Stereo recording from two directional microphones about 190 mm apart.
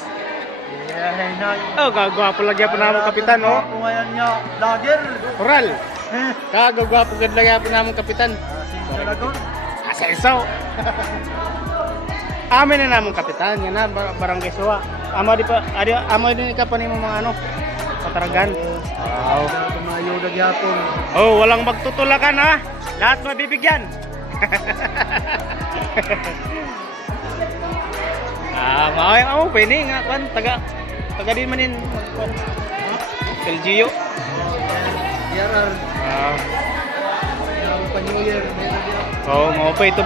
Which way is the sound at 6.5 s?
35° left (ahead or behind).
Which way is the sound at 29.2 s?
10° left (ahead or behind).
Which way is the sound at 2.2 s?
10° left (ahead or behind).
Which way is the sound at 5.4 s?
20° left (ahead or behind).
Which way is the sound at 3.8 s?
Centre (ahead or behind).